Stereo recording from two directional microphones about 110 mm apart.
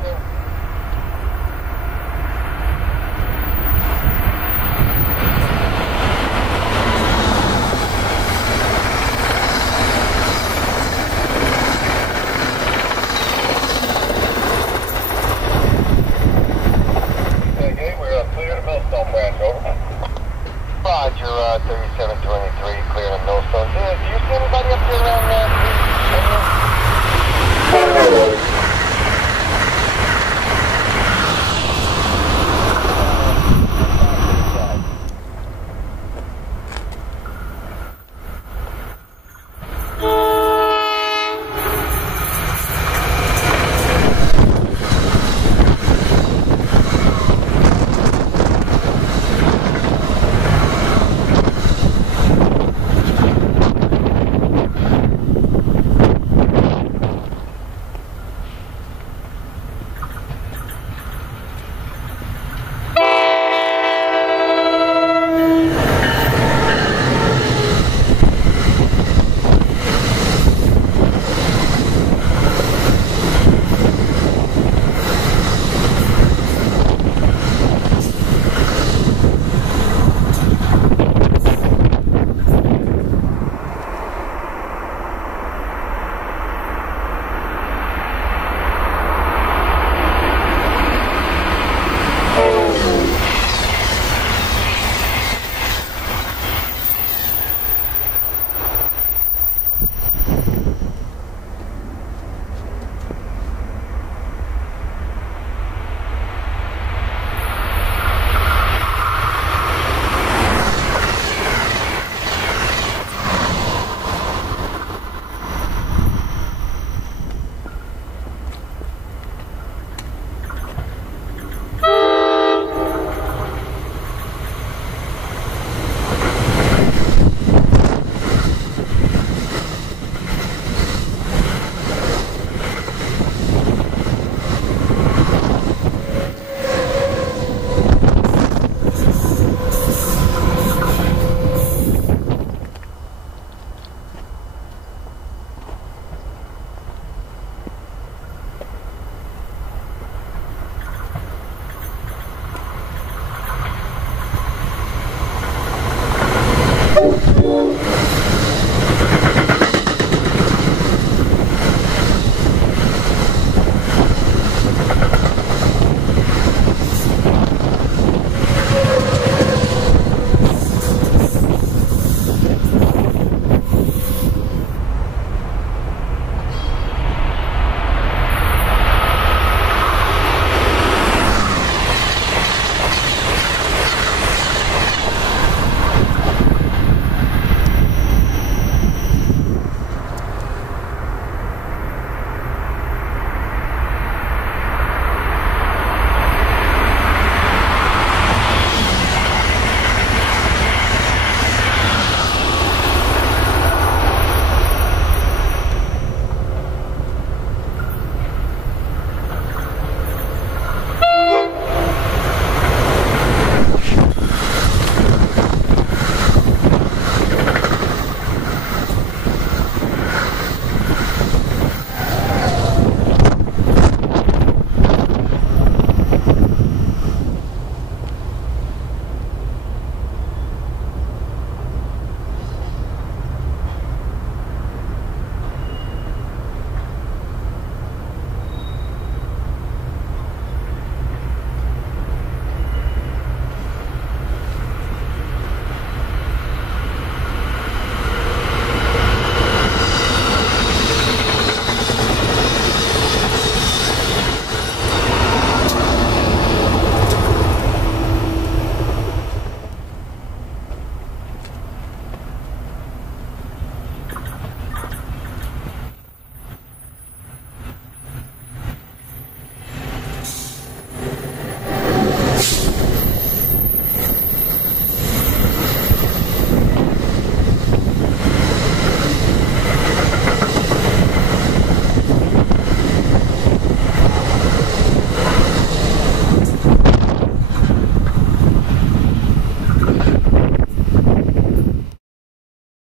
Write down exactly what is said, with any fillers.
thirty-seven twenty-three, clear of Millstone. Do you see anybody up there around there?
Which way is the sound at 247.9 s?
Centre (ahead or behind).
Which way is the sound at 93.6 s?
35° left (ahead or behind).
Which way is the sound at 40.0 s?
5° left (ahead or behind).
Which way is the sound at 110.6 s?
30° right (ahead or behind).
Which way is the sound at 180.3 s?
Centre (ahead or behind).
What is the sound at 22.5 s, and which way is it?
Vehicle, centre (ahead or behind).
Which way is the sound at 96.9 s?
40° left (ahead or behind).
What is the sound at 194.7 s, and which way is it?
Vehicle, 10° right (ahead or behind).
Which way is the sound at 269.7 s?
Centre (ahead or behind).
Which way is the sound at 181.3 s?
35° right (ahead or behind).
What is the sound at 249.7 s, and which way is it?
Train, 30° left (ahead or behind).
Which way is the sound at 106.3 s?
5° left (ahead or behind).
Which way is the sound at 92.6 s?
30° left (ahead or behind).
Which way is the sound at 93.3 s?
25° left (ahead or behind).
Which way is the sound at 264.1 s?
Centre (ahead or behind).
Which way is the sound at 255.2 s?
30° left (ahead or behind).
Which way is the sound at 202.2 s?
45° left (ahead or behind).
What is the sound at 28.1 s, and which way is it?
Train, 35° right (ahead or behind).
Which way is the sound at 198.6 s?
30° left (ahead or behind).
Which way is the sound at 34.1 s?
30° right (ahead or behind).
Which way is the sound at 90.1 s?
15° right (ahead or behind).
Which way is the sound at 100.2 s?
Centre (ahead or behind).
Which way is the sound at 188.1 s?
Centre (ahead or behind).